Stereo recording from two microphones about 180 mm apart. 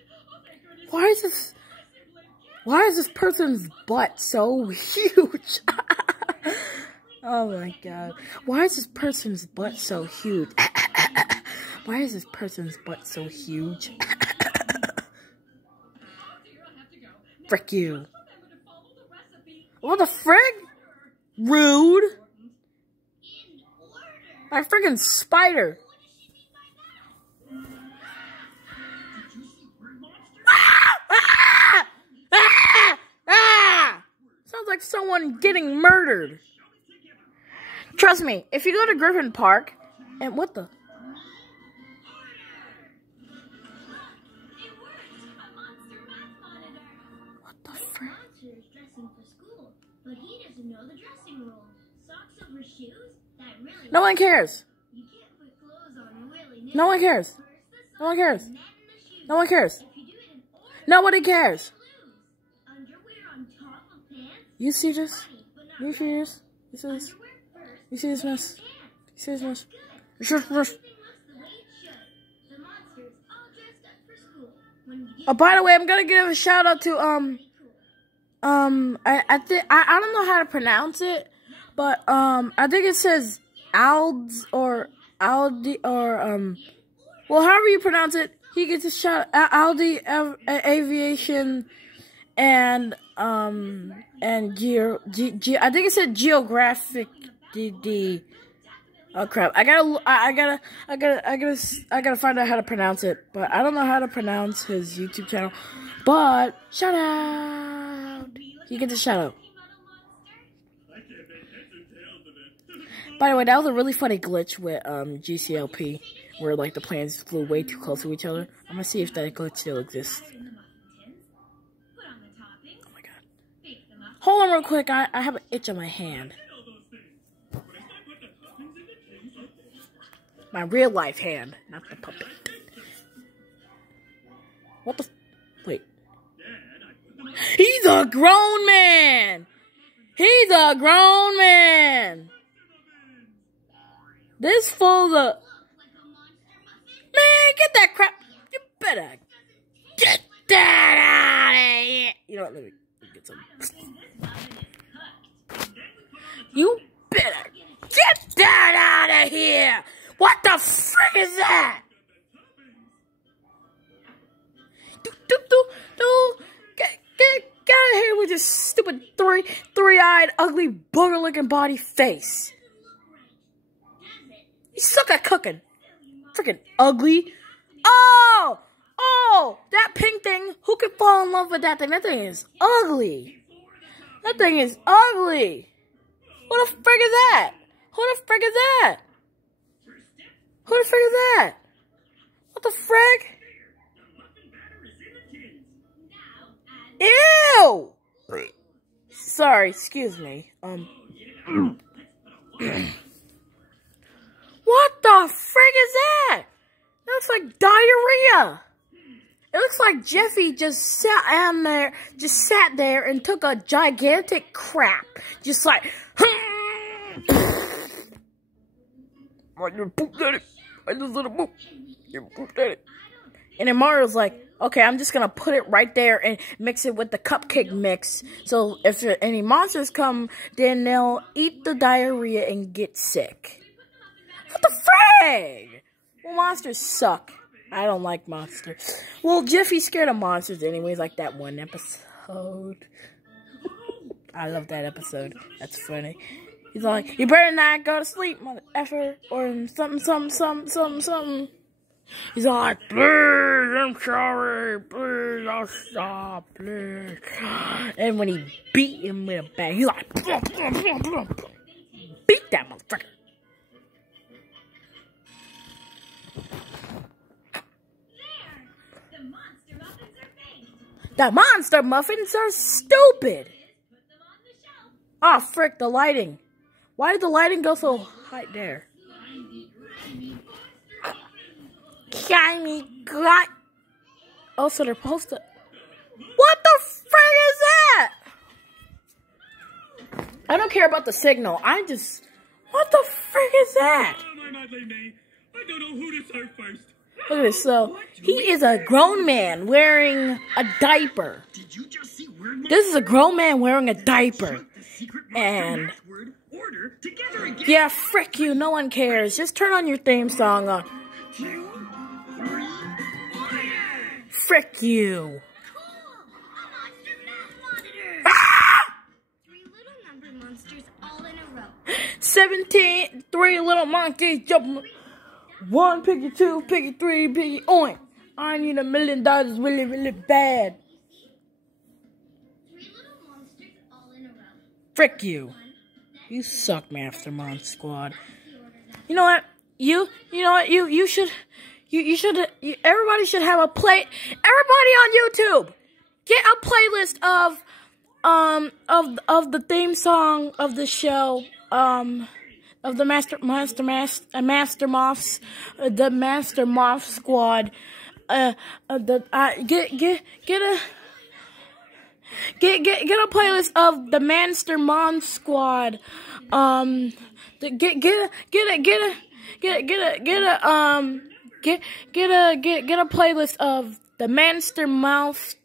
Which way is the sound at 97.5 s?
25° left (ahead or behind).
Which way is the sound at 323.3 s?
Centre (ahead or behind).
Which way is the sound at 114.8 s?
10° left (ahead or behind).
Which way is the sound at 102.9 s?
25° left (ahead or behind).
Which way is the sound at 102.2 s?
10° left (ahead or behind).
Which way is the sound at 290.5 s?
Centre (ahead or behind).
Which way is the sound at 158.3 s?
15° left (ahead or behind).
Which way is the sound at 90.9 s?
25° left (ahead or behind).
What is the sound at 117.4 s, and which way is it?
Speech, 25° left (ahead or behind).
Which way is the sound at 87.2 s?
25° left (ahead or behind).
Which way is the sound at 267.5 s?
15° left (ahead or behind).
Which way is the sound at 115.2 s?
25° left (ahead or behind).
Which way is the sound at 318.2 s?
15° left (ahead or behind).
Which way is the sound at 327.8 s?
15° left (ahead or behind).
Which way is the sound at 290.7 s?
15° left (ahead or behind).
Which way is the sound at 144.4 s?
25° left (ahead or behind).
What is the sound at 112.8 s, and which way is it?
Speech, 25° left (ahead or behind).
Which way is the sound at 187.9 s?
20° left (ahead or behind).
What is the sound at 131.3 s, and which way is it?
Speech, 5° left (ahead or behind).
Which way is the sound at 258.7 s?
10° left (ahead or behind).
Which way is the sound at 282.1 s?
5° left (ahead or behind).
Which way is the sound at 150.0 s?
20° left (ahead or behind).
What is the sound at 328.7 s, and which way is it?
A woman's voice, 15° left (ahead or behind).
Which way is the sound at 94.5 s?
25° left (ahead or behind).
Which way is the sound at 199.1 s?
15° left (ahead or behind).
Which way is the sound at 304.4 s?
25° right (ahead or behind).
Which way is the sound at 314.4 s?
10° left (ahead or behind).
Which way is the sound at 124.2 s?
30° left (ahead or behind).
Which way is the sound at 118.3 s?
5° left (ahead or behind).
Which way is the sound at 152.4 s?
20° left (ahead or behind).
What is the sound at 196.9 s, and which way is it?
Speech, 15° left (ahead or behind).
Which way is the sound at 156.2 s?
25° left (ahead or behind).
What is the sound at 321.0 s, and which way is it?
Music, 30° right (ahead or behind).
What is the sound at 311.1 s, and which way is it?
Music, 45° right (ahead or behind).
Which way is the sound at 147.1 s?
25° left (ahead or behind).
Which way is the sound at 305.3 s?
5° left (ahead or behind).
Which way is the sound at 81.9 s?
15° left (ahead or behind).